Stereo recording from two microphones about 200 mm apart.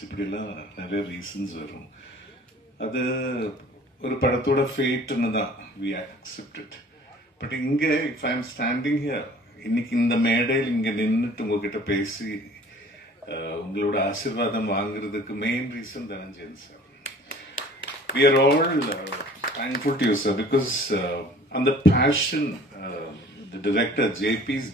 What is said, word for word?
இப்படிலாம் நிறைய ரீசன்ஸ் வரும். அது ஒரு படத்தோட ஃபேட்னு தான் வி அக்செப்ட் இட். பட் இங்கே if I am standing here, இன்னைக்கு இந்த மேடையில் இங்கே நின்றுட்டு உங்ககிட்ட பேசி உங்களோட ஆசீர்வாதம் வாங்குறதுக்கு main reason Dhananjayan sir. We are all uh, thankful to you, sir, because uh, on the passion, uh, the director J P's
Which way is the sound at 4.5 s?
60° left (ahead or behind).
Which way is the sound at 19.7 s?
45° left (ahead or behind).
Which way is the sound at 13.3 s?
55° left (ahead or behind).